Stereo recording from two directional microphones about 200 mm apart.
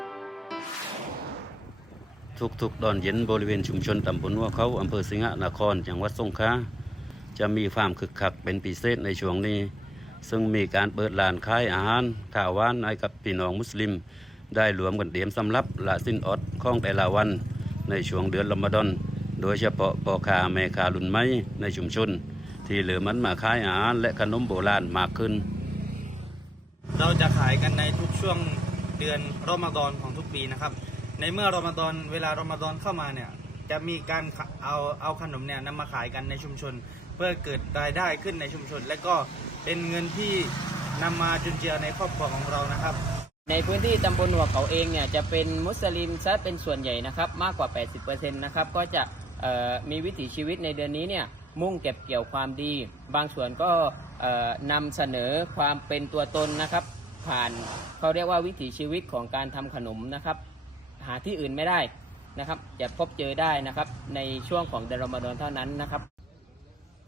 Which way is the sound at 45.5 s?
35° right (ahead or behind).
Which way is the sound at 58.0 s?
10° right (ahead or behind).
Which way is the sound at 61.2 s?
5° right (ahead or behind).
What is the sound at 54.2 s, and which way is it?
Speech, 45° right (ahead or behind).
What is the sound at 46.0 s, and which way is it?
Speech, 10° right (ahead or behind).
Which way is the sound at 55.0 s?
10° right (ahead or behind).